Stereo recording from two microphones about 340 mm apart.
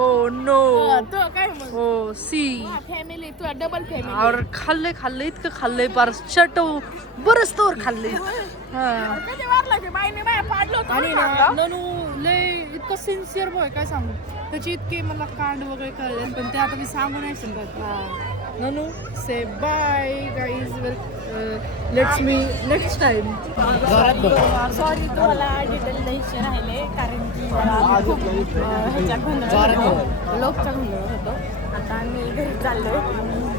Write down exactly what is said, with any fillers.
Oh no. तो काय मग? Oh see. फॅमिली तू डबल फॅमिली. और खाल्ले खाल्ले इतकं खाल्ले पर चटो बरच तोर खाल्ले. हां. कधी वारला की बाईने बाय पाडलो होतं. आणि ननू लय इतकं सिन्सिअर बॉय काय सांगू. त्याची इतके मला कांड वगैरे कळले पण ते आता मी सांगू नाही शकत. ननू से bye guys let's me next time. Sorry तुम्हाला डिटेल द्यायचे राहिले कारण की खूप ह्याच्या गोंधळात लोकच्या गोंधळात होतो. आता आम्ही घरी चाललोय.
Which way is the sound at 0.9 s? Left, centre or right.
Centre.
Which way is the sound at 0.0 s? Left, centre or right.
Centre.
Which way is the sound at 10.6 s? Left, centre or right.
Centre.